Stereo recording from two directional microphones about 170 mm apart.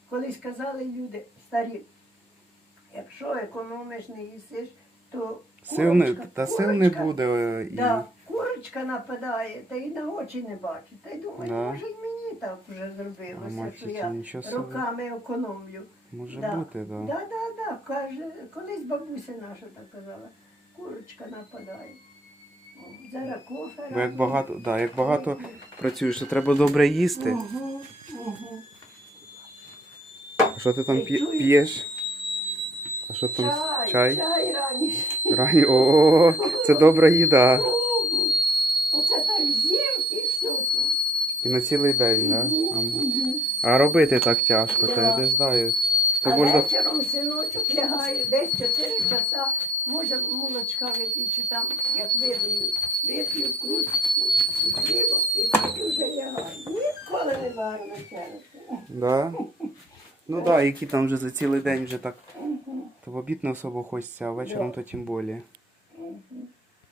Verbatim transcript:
Колись казали люди старі, якщо економиш, не їсиш, то сил не, курочка, та сил не буде. І... Да, курочка нападає, та й на очі не бачить. Та й думаю, да. може й мені так вже зробилося, що я роками економлю. Може да. бути, так. Да. Да, да, да. Каже, колись бабуся наша так казала, курочка нападає. О, зараз кофе. Бо як багато, да, як багато працюєш, то треба добре їсти. Угу, угу. А що ти там п'є, п'єш? А що там? Чай? Чай, чай раніше. Рані, о, це добра їда. Оце так з'їм і все. І на цілий день, так? Угу. Да? А робити так тяжко, да. то я не знаю. То а можна... вечором синочок лягаю, десь чотири часа, може молочка вип'ю, чи там, як вип'ю, вип'ю кружку з хлібом і тоді вже лягаю. Ніколи не варю на челюсті. Да? Ну так, да, які там вже за цілий день вже так, то в обід не особо хочеться, а вечором то тим більше.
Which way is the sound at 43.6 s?
5° right (ahead or behind).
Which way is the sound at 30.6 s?
15° right (ahead or behind).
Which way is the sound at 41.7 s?
20° right (ahead or behind).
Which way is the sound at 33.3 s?
20° right (ahead or behind).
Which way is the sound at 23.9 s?
10° right (ahead or behind).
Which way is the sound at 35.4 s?
20° right (ahead or behind).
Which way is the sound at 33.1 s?
35° right (ahead or behind).